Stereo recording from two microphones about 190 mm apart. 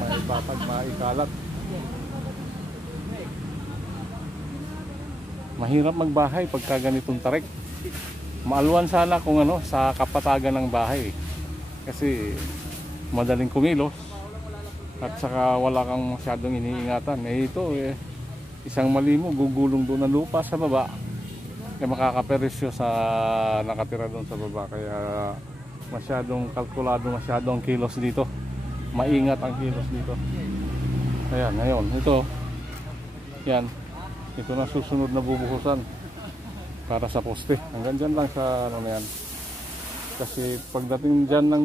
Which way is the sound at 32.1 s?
25° right (ahead or behind).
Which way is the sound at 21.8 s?
Centre (ahead or behind).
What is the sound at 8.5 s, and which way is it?
Speech, 5° right (ahead or behind).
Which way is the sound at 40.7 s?
20° right (ahead or behind).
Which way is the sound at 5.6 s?
35° right (ahead or behind).